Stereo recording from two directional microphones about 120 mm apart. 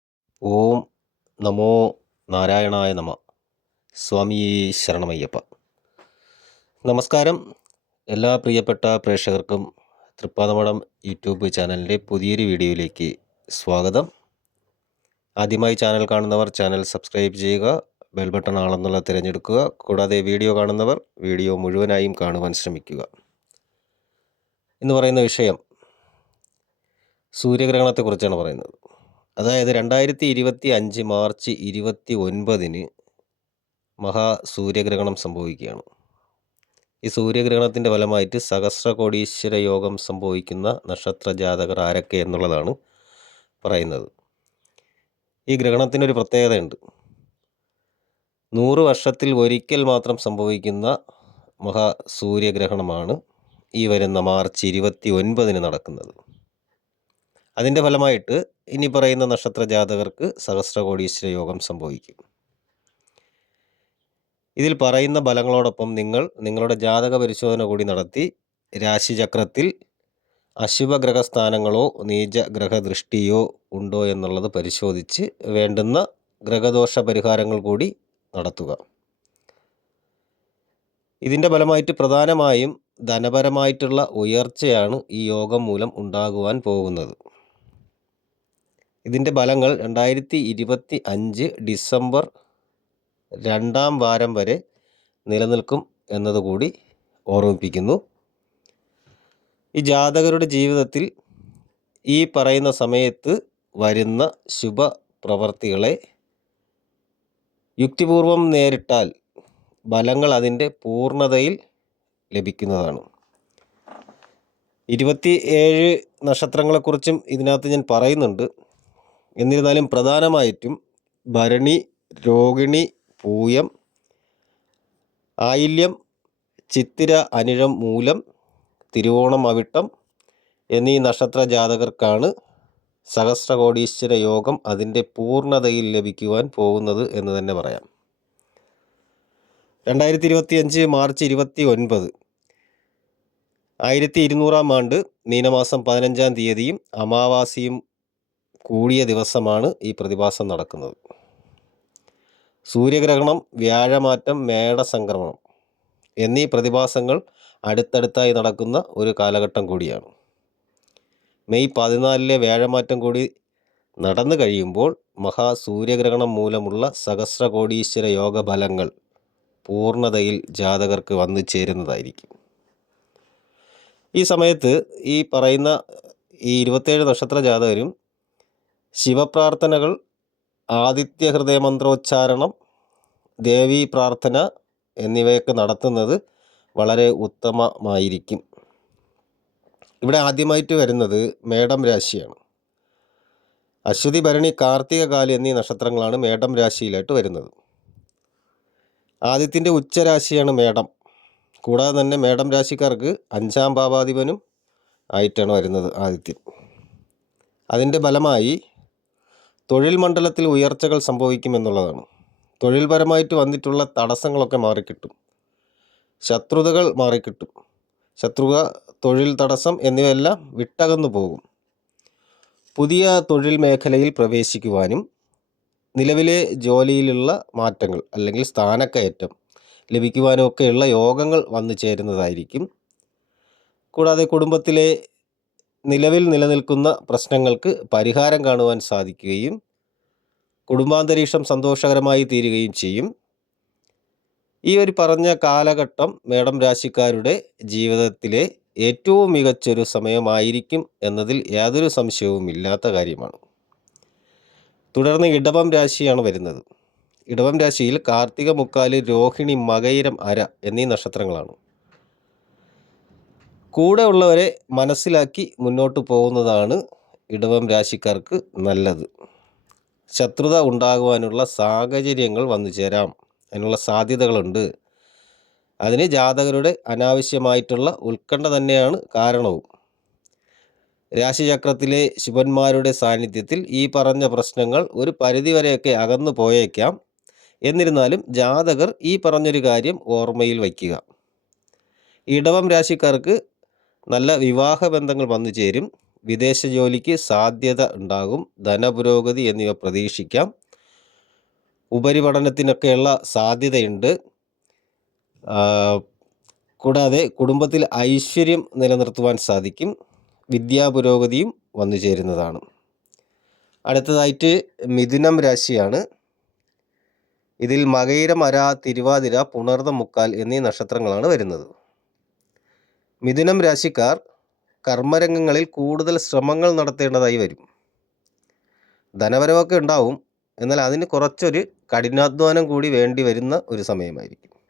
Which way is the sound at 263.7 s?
45° left (ahead or behind).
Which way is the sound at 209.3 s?
45° left (ahead or behind).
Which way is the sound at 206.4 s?
30° left (ahead or behind).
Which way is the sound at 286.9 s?
55° left (ahead or behind).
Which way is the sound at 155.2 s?
30° left (ahead or behind).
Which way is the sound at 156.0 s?
60° left (ahead or behind).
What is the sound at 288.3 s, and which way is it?
Speech, 55° left (ahead or behind).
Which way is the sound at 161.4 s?
50° left (ahead or behind).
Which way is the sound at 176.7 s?
45° left (ahead or behind).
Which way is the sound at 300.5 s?
50° left (ahead or behind).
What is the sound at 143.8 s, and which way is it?
Speech, 65° left (ahead or behind).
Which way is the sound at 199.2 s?
55° left (ahead or behind).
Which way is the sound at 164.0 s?
75° left (ahead or behind).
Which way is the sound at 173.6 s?
55° left (ahead or behind).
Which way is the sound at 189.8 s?
45° left (ahead or behind).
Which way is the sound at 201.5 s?
50° left (ahead or behind).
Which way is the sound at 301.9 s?
55° left (ahead or behind).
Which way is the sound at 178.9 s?
45° left (ahead or behind).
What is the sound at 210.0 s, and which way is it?
Speech, 50° left (ahead or behind).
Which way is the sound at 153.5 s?
50° left (ahead or behind).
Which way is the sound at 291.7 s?
55° left (ahead or behind).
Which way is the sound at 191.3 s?
50° left (ahead or behind).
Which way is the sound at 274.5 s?
45° left (ahead or behind).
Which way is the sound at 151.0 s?
35° left (ahead or behind).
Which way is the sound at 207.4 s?
50° left (ahead or behind).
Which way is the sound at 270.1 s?
55° left (ahead or behind).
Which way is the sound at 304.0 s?
50° left (ahead or behind).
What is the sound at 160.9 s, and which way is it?
Clicking, 50° left (ahead or behind).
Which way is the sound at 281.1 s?
55° left (ahead or behind).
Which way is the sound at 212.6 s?
45° left (ahead or behind).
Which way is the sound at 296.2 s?
55° left (ahead or behind).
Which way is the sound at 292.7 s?
55° left (ahead or behind).